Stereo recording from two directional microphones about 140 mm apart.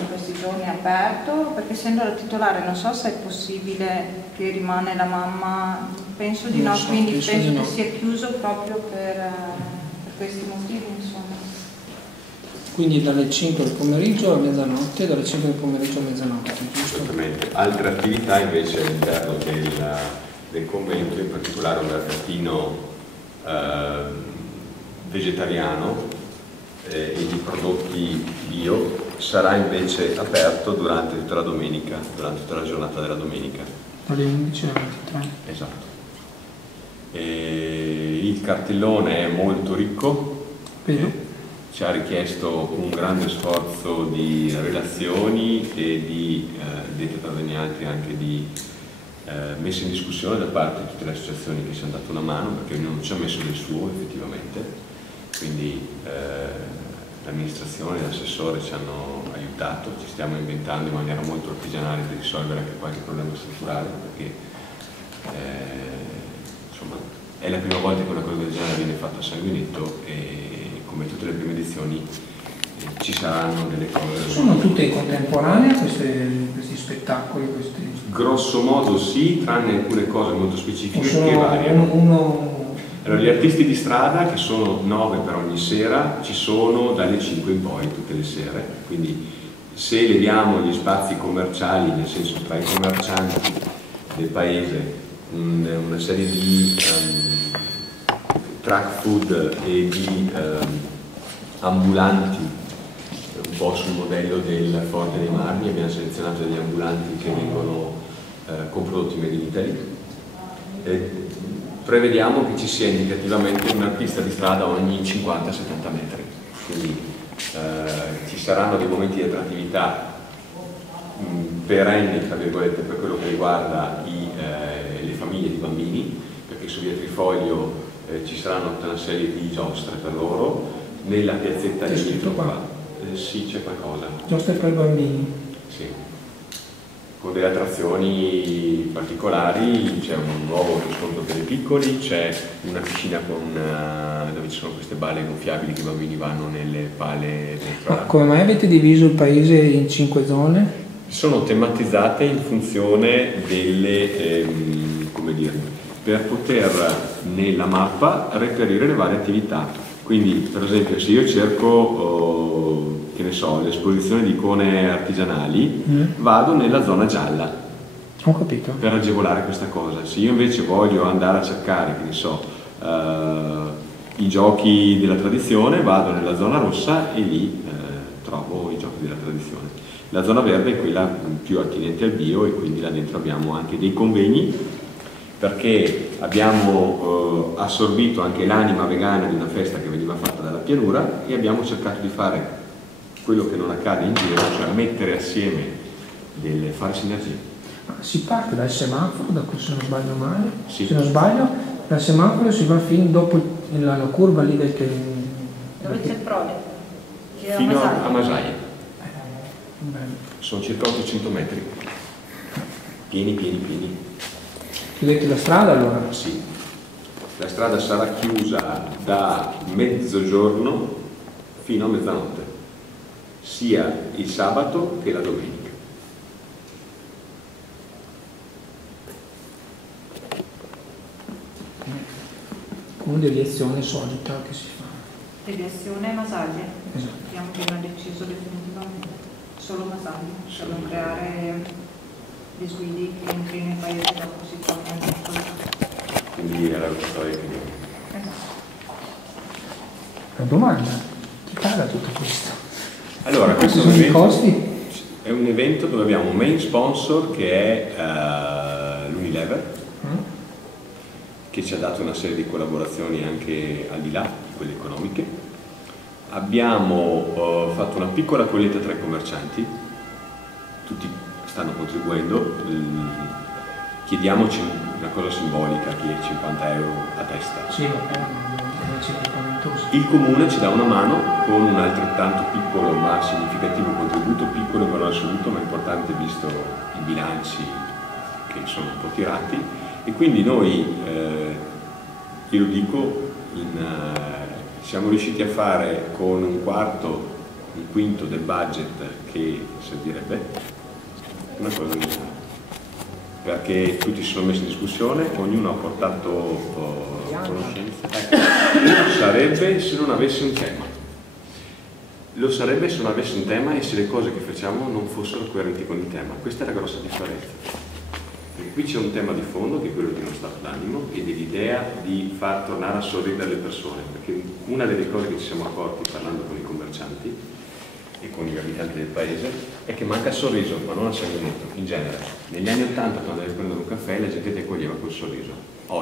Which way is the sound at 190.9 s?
5° right (ahead or behind).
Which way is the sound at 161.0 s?
15° right (ahead or behind).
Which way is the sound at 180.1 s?
5° right (ahead or behind).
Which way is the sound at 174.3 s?
5° right (ahead or behind).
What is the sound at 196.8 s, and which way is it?
A man's voice, 10° right (ahead or behind).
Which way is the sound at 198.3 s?
15° left (ahead or behind).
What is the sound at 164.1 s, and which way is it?
Speech, 10° right (ahead or behind).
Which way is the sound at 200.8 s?
15° right (ahead or behind).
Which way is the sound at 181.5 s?
5° right (ahead or behind).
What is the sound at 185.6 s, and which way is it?
A man's voice, 5° right (ahead or behind).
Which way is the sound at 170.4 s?
10° right (ahead or behind).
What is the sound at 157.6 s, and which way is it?
Speech, 15° right (ahead or behind).